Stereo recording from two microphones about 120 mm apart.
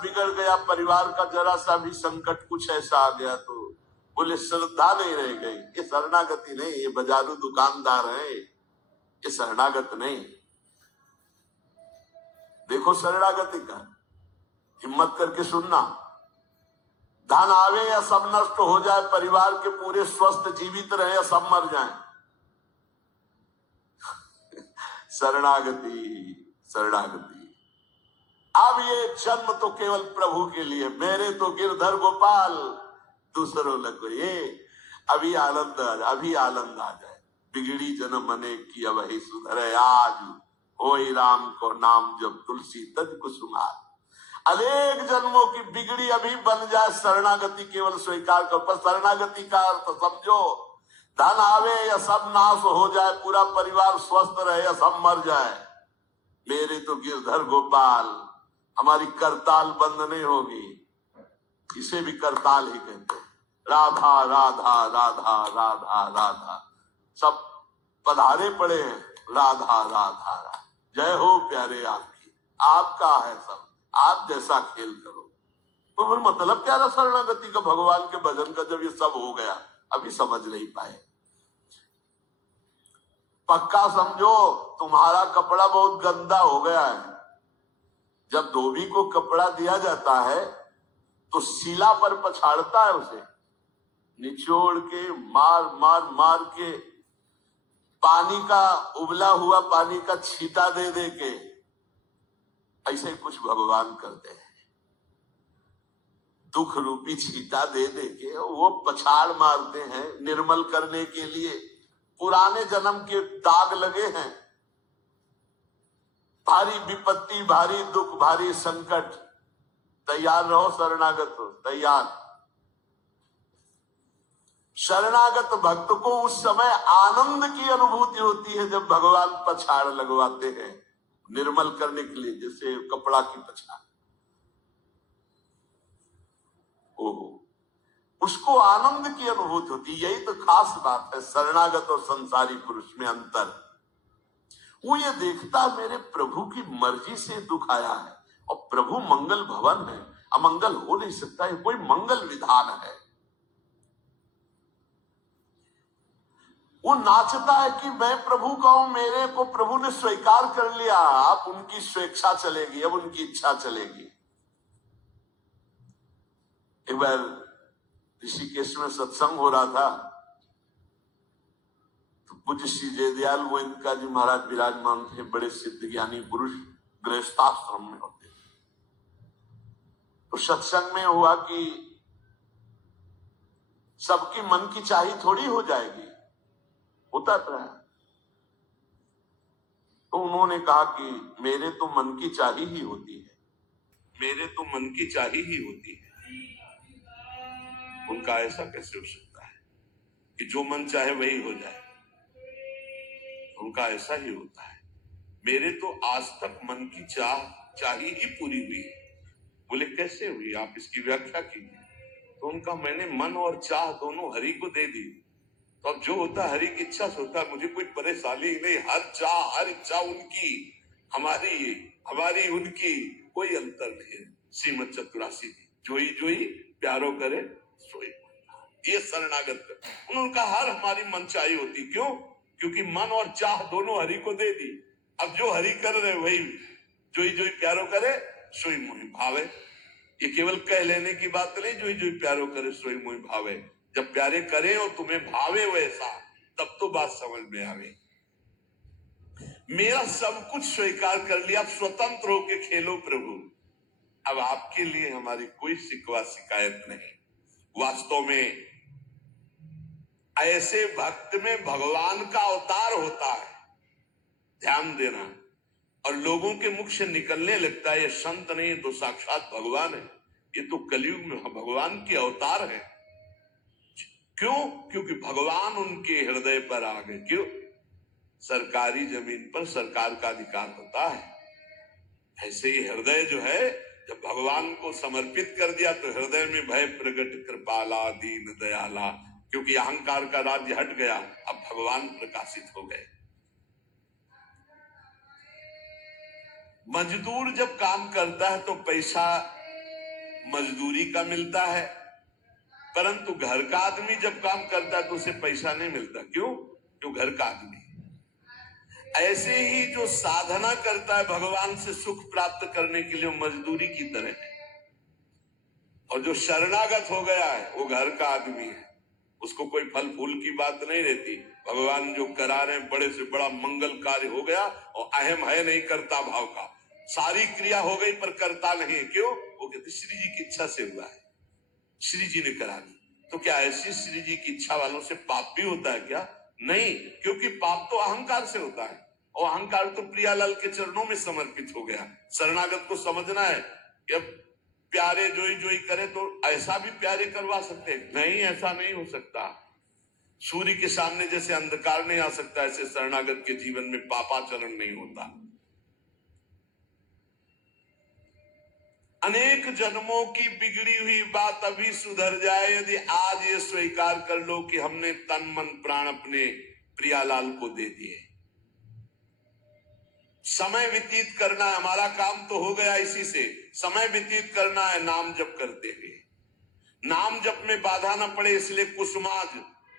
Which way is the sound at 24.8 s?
20° right (ahead or behind).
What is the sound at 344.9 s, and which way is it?
A man's voice, 20° right (ahead or behind).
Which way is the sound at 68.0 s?
20° right (ahead or behind).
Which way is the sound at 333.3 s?
20° right (ahead or behind).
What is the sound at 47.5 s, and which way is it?
A man's voice, 25° right (ahead or behind).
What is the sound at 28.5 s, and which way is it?
A man's voice, 20° right (ahead or behind).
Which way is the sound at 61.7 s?
20° right (ahead or behind).